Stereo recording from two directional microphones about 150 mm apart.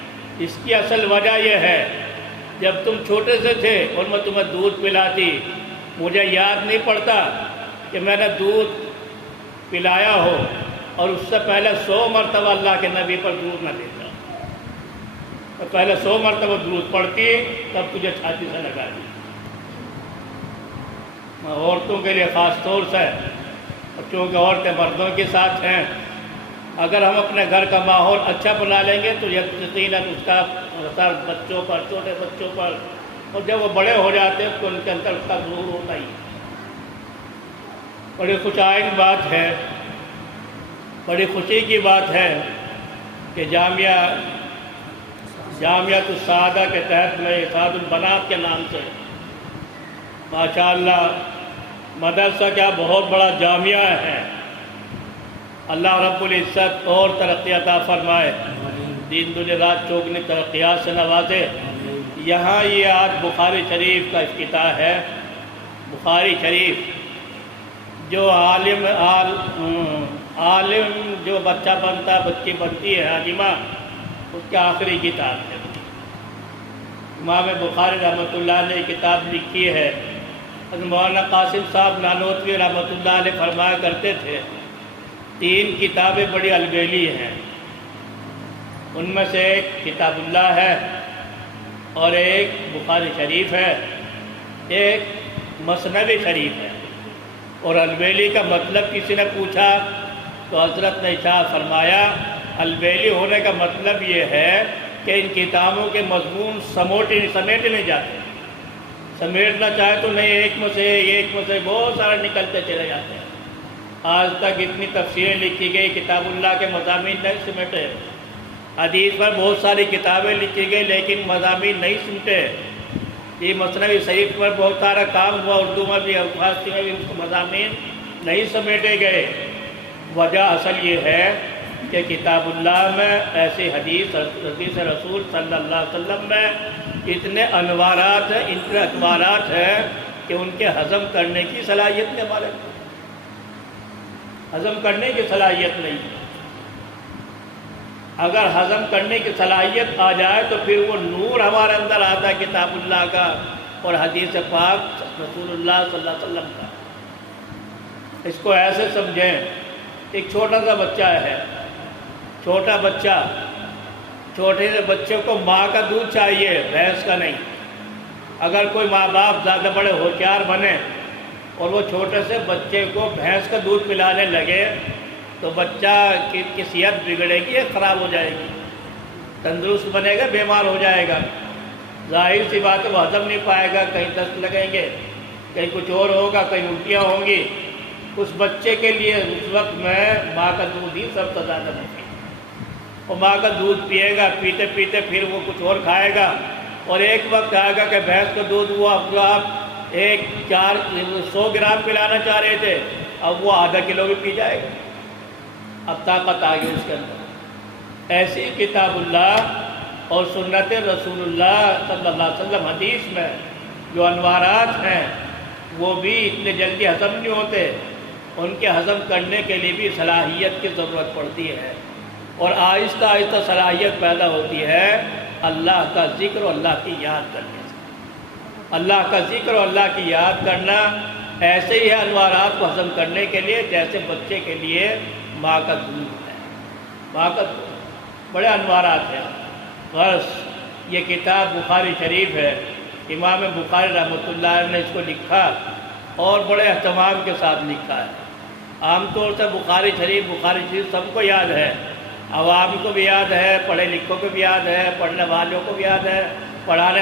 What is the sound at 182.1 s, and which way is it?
A man's voice, 65° left (ahead or behind).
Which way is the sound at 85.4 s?
60° left (ahead or behind).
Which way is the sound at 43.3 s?
60° left (ahead or behind).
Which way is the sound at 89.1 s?
60° left (ahead or behind).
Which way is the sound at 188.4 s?
60° left (ahead or behind).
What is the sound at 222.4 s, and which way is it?
A man's voice, 65° left (ahead or behind).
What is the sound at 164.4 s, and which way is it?
A man's voice, 65° left (ahead or behind).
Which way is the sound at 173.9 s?
60° left (ahead or behind).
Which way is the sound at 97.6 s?
65° left (ahead or behind).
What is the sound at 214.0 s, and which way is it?
A man's voice, 60° left (ahead or behind).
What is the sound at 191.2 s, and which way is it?
Speech, 60° left (ahead or behind).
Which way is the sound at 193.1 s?
60° left (ahead or behind).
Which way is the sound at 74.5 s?
60° left (ahead or behind).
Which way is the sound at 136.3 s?
65° left (ahead or behind).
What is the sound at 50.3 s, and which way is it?
A man's voice, 55° left (ahead or behind).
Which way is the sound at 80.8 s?
55° left (ahead or behind).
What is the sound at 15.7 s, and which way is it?
A man's voice, 65° left (ahead or behind).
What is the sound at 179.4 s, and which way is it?
A man's voice, 65° left (ahead or behind).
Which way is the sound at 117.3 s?
60° left (ahead or behind).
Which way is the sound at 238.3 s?
55° left (ahead or behind).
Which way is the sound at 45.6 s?
60° left (ahead or behind).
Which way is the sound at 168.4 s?
60° left (ahead or behind).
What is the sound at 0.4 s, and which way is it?
A man's voice, 60° left (ahead or behind).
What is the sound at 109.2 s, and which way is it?
Speech, 60° left (ahead or behind).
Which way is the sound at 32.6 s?
60° left (ahead or behind).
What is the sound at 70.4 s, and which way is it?
A man's voice, 65° left (ahead or behind).